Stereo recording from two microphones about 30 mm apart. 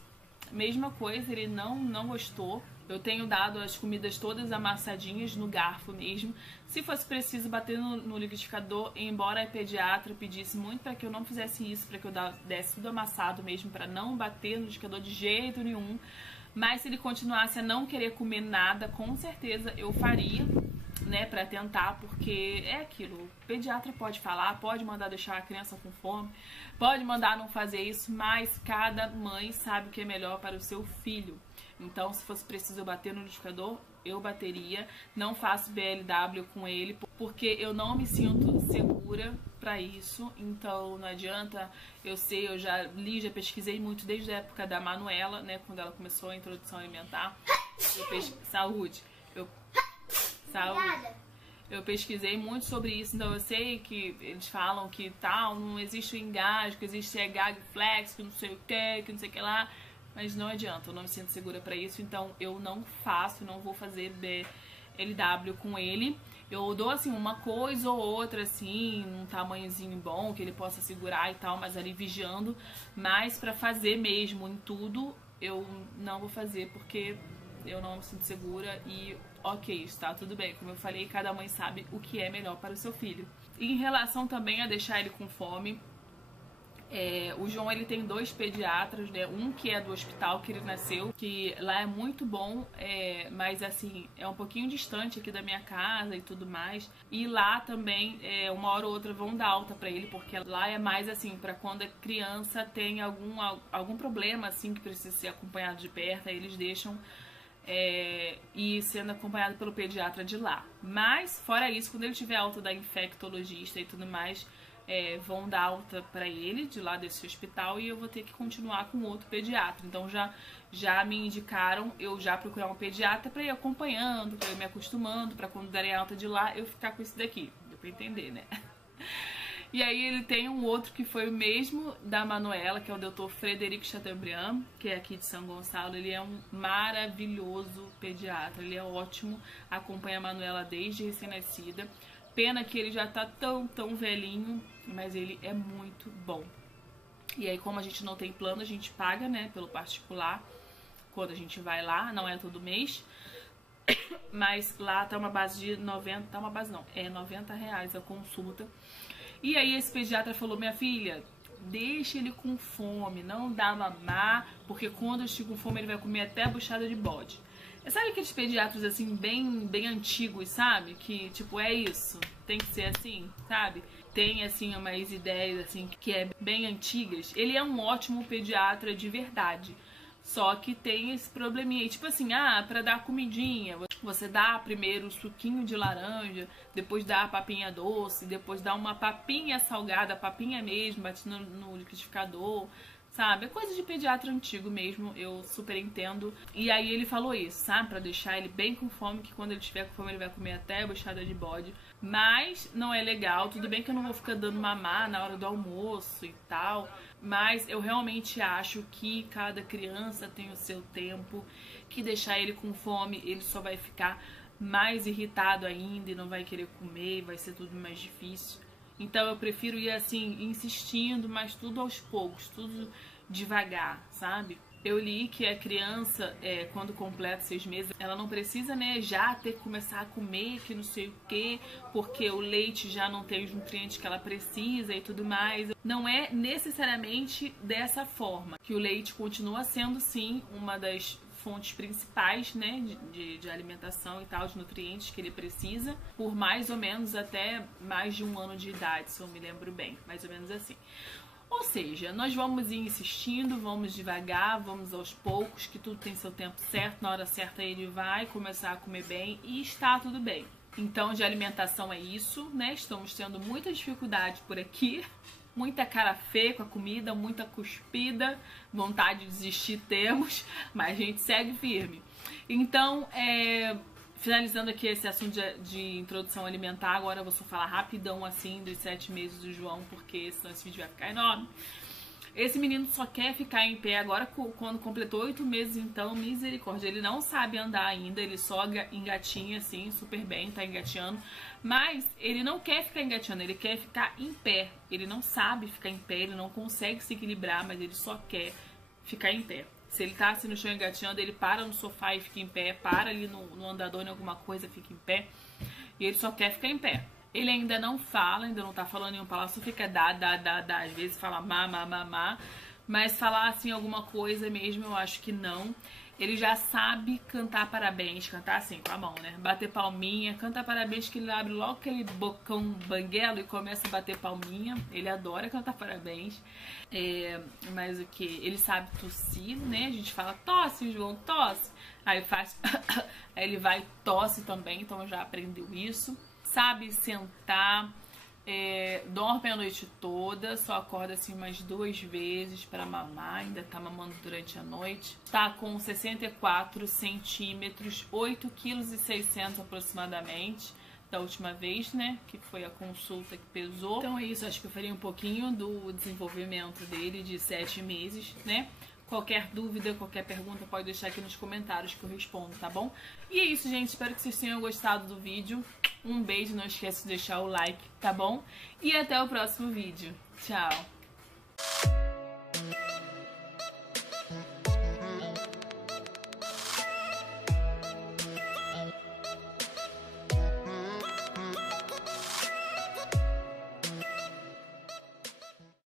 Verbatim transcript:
Mesma coisa, ele não, não gostou. Eu tenho dado as comidas todas amassadinhas no garfo mesmo. Se fosse preciso bater no, no liquidificador, embora a pediatra pedisse muito para que eu não fizesse isso, para que eu desse tudo amassado mesmo, para não bater no liquidificador de jeito nenhum. Mas se ele continuasse a não querer comer nada, com certeza eu faria, né, pra tentar, porque é aquilo, o pediatra pode falar, pode mandar deixar a criança com fome, pode mandar não fazer isso, mas cada mãe sabe o que é melhor para o seu filho. Então, se fosse preciso eu bater no liquidificador, eu bateria. Não faço B L W com ele, porque eu não me sinto segura pra isso. Então, não adianta, eu sei, eu já li, já pesquisei muito desde a época da Manuela, né, quando ela começou a introdução alimentar. Eu pesqu... Saúde. Eu... Saúde. Eu pesquisei muito sobre isso, então eu sei que eles falam que tal, não existe o engasgo, que existe a gag flex, que não sei o que, que não sei o que lá. Mas não adianta, eu não me sinto segura pra isso, então eu não faço, não vou fazer B L W com ele. Eu dou, assim, uma coisa ou outra, assim, um tamanhozinho bom, que ele possa segurar e tal, mas ali vigiando. Mas pra fazer mesmo em tudo, eu não vou fazer, porque eu não me sinto segura e ok, está tudo bem. Como eu falei, cada mãe sabe o que é melhor para o seu filho. E em relação também a deixar ele com fome, É, o João, ele tem dois pediatras, né? Um que é do hospital que ele nasceu, que lá é muito bom, é, mas assim, é um pouquinho distante aqui da minha casa e tudo mais. E lá também, é, uma hora ou outra vão dar alta pra ele, porque lá é mais assim, pra quando a criança tem algum, algum problema, assim, que precisa ser acompanhado de perto, aí eles deixam é, ir sendo acompanhado pelo pediatra de lá. Mas, fora isso, quando ele tiver alta da infectologista e tudo mais, É, vão dar alta pra ele de lá desse hospital e eu vou ter que continuar com outro pediatra. Então já, já me indicaram eu já procurar um pediatra pra ir acompanhando, pra ir me acostumando, pra quando derem alta de lá eu ficar com esse daqui. Deu pra entender, né? E aí ele tem um outro que foi o mesmo da Manuela, que é o doutor Frederico Chateaubriand, que é aqui de São Gonçalo. Ele é um maravilhoso pediatra, ele é ótimo, acompanha a Manuela desde recém-nascida. Pena que ele já tá tão, tão velhinho, mas ele é muito bom. E aí, como a gente não tem plano, a gente paga, né, pelo particular, quando a gente vai lá, não é todo mês. Mas lá tá uma base de noventa, tá uma base não, é noventa reais a consulta. E aí esse pediatra falou, minha filha, deixa ele com fome, não dá mamar, porque quando eu estiver com fome ele vai comer até a buchada de bode. Sabe aqueles pediatras assim, bem, bem antigos, sabe? Que, tipo, é isso, tem que ser assim, sabe? Tem, assim, umas ideias, assim, que é bem antigas. Ele é um ótimo pediatra de verdade. Só que tem esse probleminha aí, tipo assim, ah, pra dar comidinha, você dá primeiro o suquinho de laranja, depois dá a papinha doce, depois dá uma papinha salgada, papinha mesmo, bate no, no liquidificador, sabe? É coisa de pediatra antigo mesmo, eu super entendo. E aí ele falou isso, sabe? Pra deixar ele bem com fome, que quando ele tiver com fome ele vai comer até a buchada de bode. Mas não é legal, tudo bem que eu não vou ficar dando mamar na hora do almoço e tal, mas eu realmente acho que cada criança tem o seu tempo que deixar ele com fome, ele só vai ficar mais irritado ainda e não vai querer comer, vai ser tudo mais difícil. Então eu prefiro ir assim, insistindo, mas tudo aos poucos, tudo devagar, sabe? Eu li que a criança, é, quando completa seis meses, ela não precisa, né, já ter que começar a comer, que não sei o que, porque o leite já não tem os nutrientes que ela precisa e tudo mais. Não é necessariamente dessa forma, que o leite continua sendo, sim, uma das fontes principais, né, de, de, de alimentação e tal, de nutrientes que ele precisa, por mais ou menos até mais de um ano de idade, se eu me lembro bem, mais ou menos assim. Ou seja, nós vamos ir insistindo, vamos devagar, vamos aos poucos, que tudo tem seu tempo certo, na hora certa ele vai começar a comer bem e está tudo bem. Então, de alimentação é isso, né? Estamos tendo muita dificuldade por aqui, muita cara feia com a comida, muita cuspida, vontade de desistir temos, mas a gente segue firme. Então, é... finalizando aqui esse assunto de, de introdução alimentar, agora eu vou só falar rapidão assim dos sete meses do João, porque senão esse vídeo vai ficar enorme. Esse menino só quer ficar em pé agora quando completou oito meses, então misericórdia. Ele não sabe andar ainda, ele só engatinha assim, super bem, tá engatinhando. Mas ele não quer ficar engatinhando, ele quer ficar em pé. Ele não sabe ficar em pé, ele não consegue se equilibrar, mas ele só quer ficar em pé. Se ele tá assim no chão engatinhando, ele para no sofá e fica em pé, para ali no, no andador em alguma coisa, fica em pé. E ele só quer ficar em pé. Ele ainda não fala, ainda não tá falando nenhuma palavra, só fica dá, dá, dá, dá. Às vezes fala má, má, má, má. Mas falar assim alguma coisa mesmo, eu acho que não. Ele já sabe cantar parabéns, cantar assim com a mão, né? Bater palminha, cantar parabéns, que ele abre logo aquele bocão banguelo e começa a bater palminha. Ele adora cantar parabéns. É, mas o que? Ele sabe tossir, né? A gente fala tosse, João, tosse. Aí faz... Aí ele vai tosse também, então já aprendeu isso. Sabe sentar, é, dorme a noite toda, só acorda assim umas duas vezes para mamar, ainda tá mamando durante a noite. Tá com sessenta e quatro centímetros, oito quilos e seiscentos aproximadamente, da última vez, né, que foi a consulta que pesou. Então é isso, acho que eu falei um pouquinho do desenvolvimento dele de sete meses, né. Qualquer dúvida, qualquer pergunta, pode deixar aqui nos comentários que eu respondo, tá bom? E é isso, gente. Espero que vocês tenham gostado do vídeo. Um beijo, não esquece de deixar o like, tá bom? E até o próximo vídeo. Tchau!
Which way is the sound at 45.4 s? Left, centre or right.
Centre.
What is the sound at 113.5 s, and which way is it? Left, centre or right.
A woman's voice, centre.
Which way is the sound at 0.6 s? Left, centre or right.
Centre.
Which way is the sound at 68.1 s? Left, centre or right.
Centre.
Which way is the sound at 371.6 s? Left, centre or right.
Centre.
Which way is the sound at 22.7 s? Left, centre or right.
Centre.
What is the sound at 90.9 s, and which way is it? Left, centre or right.
Speech, centre.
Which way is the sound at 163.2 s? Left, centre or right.
Centre.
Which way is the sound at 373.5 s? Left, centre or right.
Centre.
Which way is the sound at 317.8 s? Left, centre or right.
Centre.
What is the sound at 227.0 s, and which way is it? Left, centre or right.
A woman's voice, centre.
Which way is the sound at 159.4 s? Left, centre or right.
Centre.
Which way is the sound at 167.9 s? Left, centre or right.
Centre.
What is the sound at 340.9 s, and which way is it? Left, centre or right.
Speech, centre.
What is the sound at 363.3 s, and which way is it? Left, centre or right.
A woman's voice, centre.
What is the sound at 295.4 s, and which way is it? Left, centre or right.
A woman's voice, centre.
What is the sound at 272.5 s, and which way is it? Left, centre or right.
Speech, centre.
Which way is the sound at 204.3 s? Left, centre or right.
Centre.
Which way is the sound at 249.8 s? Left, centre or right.
Centre.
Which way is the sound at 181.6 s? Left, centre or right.
Centre.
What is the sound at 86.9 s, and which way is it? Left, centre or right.
A woman's voice, centre.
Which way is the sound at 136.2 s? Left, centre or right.
Centre.